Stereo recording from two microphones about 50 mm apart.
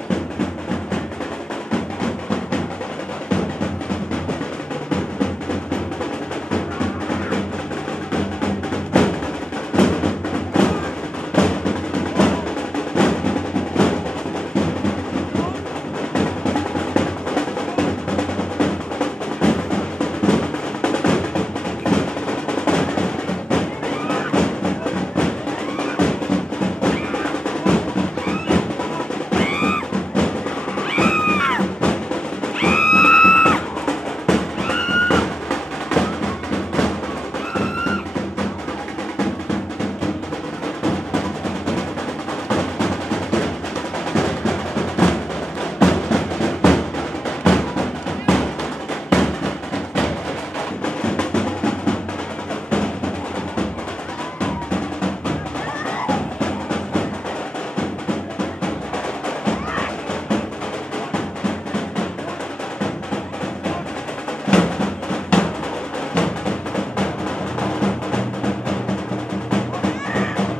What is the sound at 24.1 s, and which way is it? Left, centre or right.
Music, centre.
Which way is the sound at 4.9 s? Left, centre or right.
Centre.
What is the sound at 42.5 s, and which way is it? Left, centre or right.
Music, centre.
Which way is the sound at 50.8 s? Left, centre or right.
Centre.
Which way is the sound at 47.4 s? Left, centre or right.
Centre.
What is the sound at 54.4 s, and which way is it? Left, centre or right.
Drum, centre.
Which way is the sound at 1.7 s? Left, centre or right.
Centre.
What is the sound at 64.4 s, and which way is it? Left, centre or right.
Music, centre.